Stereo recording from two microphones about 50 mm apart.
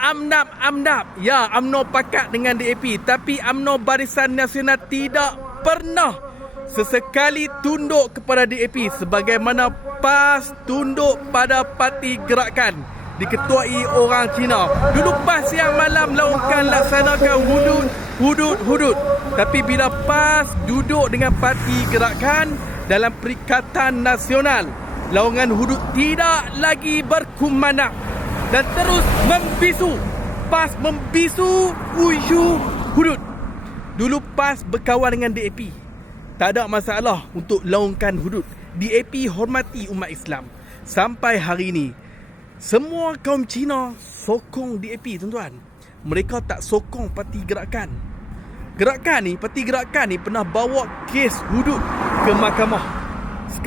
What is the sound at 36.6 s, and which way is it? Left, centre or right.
Speech, centre.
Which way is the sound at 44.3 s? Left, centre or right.
Left.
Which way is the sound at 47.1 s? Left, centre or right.
Centre.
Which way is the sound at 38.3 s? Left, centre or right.
Left.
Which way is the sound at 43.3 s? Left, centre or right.
Centre.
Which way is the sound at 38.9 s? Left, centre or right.
Left.